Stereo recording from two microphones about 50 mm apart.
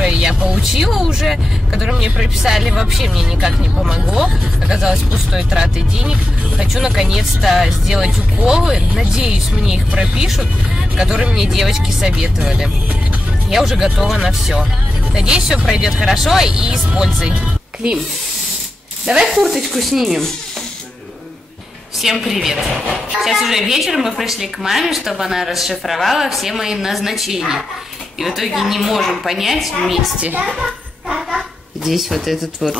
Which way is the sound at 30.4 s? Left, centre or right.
Centre.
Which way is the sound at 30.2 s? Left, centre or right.
Right.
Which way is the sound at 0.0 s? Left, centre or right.
Centre.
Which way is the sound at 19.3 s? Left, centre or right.
Centre.